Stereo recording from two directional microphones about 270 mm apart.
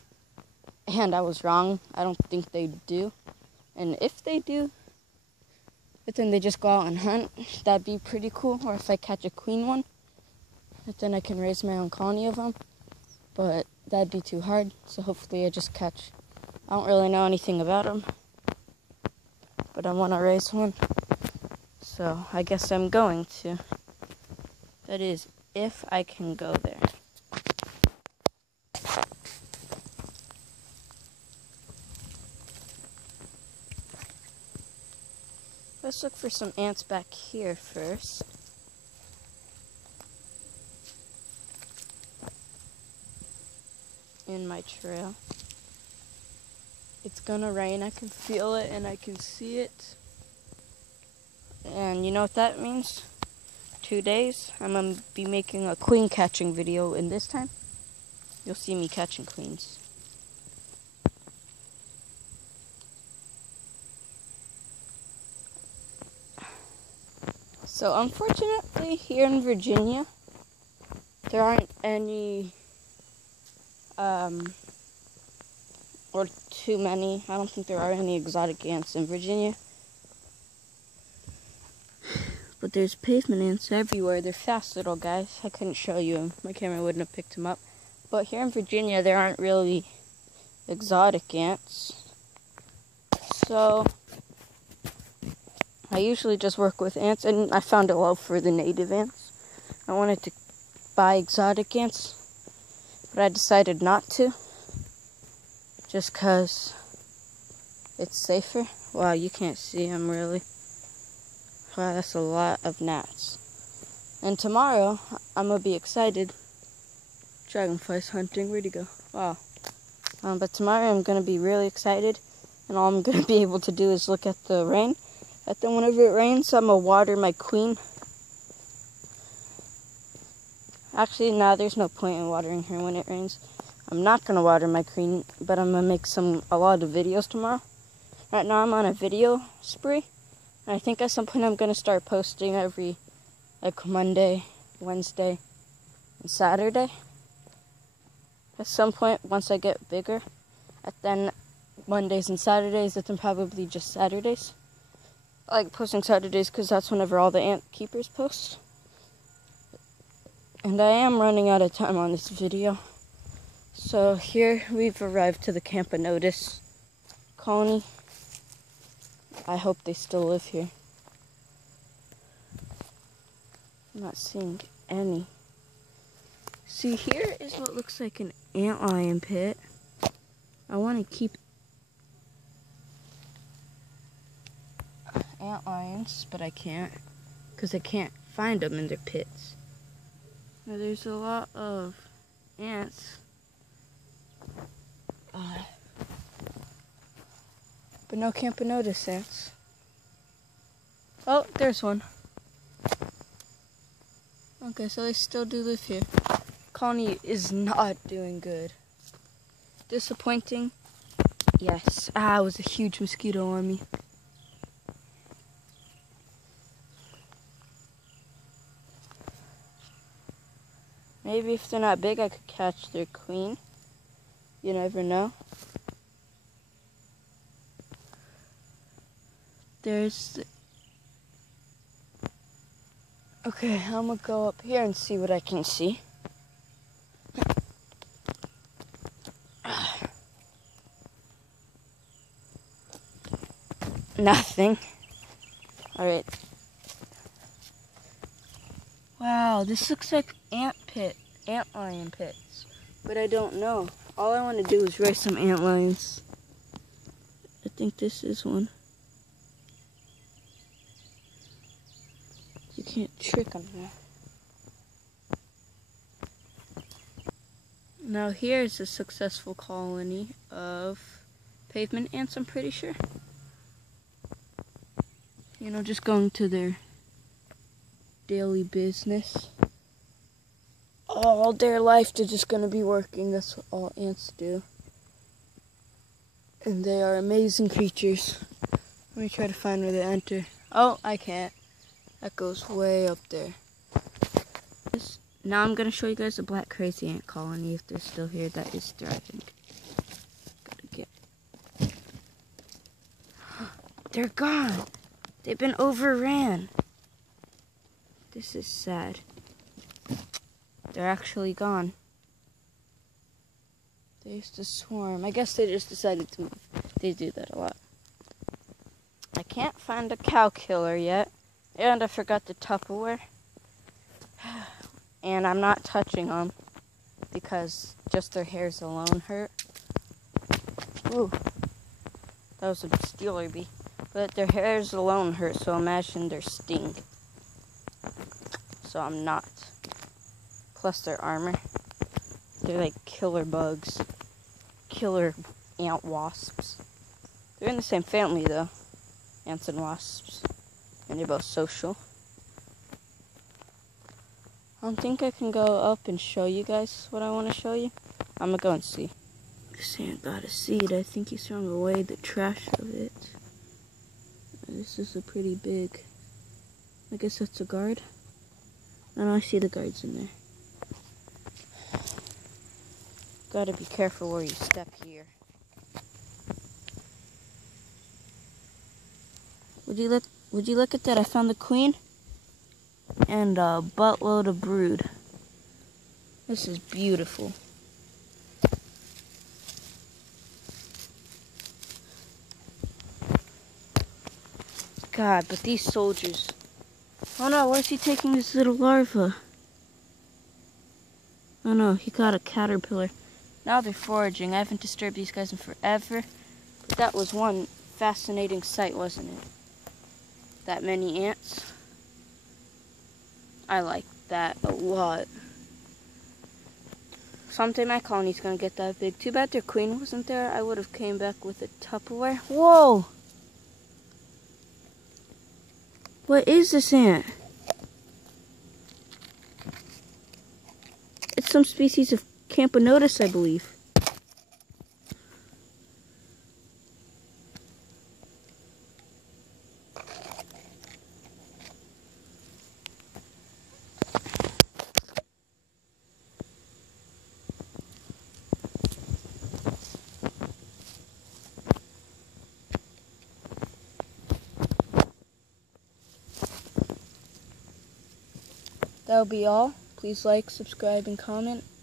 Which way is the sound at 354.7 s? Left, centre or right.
Centre.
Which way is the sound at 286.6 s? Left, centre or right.
Right.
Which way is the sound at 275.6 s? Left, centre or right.
Centre.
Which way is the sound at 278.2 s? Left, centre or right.
Centre.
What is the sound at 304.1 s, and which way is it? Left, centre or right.
Speech, centre.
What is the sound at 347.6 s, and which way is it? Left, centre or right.
Speech, centre.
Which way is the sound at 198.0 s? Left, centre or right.
Centre.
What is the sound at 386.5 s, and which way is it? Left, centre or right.
Speech, centre.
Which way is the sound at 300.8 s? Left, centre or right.
Centre.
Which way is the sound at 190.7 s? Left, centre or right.
Centre.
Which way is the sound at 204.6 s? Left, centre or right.
Centre.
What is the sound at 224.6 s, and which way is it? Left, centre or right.
Speech, centre.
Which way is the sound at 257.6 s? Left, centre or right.
Centre.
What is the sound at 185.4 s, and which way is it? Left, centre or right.
Speech, centre.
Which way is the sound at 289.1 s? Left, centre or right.
Centre.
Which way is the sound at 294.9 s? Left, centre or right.
Centre.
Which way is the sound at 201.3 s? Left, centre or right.
Centre.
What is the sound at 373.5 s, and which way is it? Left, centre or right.
Speech, centre.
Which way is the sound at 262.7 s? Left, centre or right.
Centre.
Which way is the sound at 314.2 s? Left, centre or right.
Centre.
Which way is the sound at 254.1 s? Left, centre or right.
Centre.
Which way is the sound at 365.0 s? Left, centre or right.
Centre.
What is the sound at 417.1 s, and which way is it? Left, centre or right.
Speech, centre.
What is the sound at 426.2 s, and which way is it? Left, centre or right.
Speech, centre.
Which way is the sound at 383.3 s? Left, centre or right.
Centre.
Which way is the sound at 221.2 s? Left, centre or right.
Centre.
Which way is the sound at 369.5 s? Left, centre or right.
Centre.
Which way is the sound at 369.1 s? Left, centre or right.
Centre.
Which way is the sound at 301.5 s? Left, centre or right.
Right.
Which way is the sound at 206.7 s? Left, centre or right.
Centre.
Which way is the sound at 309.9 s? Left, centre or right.
Centre.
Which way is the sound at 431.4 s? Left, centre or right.
Centre.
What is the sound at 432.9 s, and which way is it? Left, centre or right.
Speech, centre.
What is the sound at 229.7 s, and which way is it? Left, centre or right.
Speech, centre.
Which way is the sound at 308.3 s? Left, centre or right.
Centre.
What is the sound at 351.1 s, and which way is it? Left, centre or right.
Speech, centre.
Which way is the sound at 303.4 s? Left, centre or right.
Centre.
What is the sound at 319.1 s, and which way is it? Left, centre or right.
Speech, centre.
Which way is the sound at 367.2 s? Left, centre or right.
Centre.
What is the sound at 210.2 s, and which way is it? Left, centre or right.
Speech, centre.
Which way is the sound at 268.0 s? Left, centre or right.
Centre.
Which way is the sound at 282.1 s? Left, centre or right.
Right.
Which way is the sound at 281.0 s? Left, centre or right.
Centre.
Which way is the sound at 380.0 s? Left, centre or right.
Centre.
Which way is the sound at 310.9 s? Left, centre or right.
Centre.